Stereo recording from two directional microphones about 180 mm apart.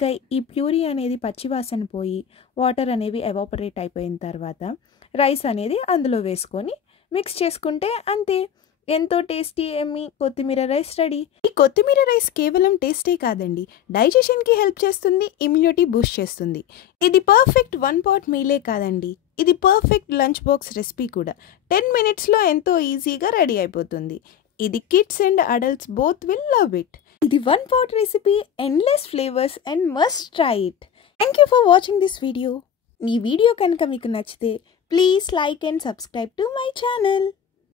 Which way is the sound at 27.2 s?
30° left (ahead or behind).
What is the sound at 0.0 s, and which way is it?
Speech, 35° left (ahead or behind).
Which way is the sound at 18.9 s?
55° left (ahead or behind).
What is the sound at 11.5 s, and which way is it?
Speech, 55° left (ahead or behind).